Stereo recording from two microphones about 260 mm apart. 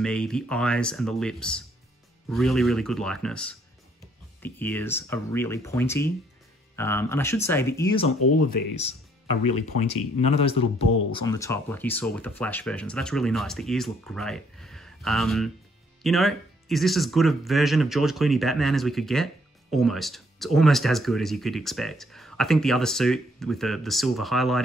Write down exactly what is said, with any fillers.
Me, the eyes and the lips, really, really good likeness. The ears are really pointy. Um, and I should say the ears on all of these are really pointy. None of those little balls on the top like you saw with the Flash version. So that's really nice. The ears look great. Um, you know, is this as good a version of George Clooney Batman as we could get? Almost. It's almost as good as you could expect. I think the other suit with the, the silver highlighting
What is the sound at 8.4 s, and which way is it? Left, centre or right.
Speech, left.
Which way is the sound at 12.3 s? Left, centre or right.
Centre.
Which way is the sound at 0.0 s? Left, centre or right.
Centre.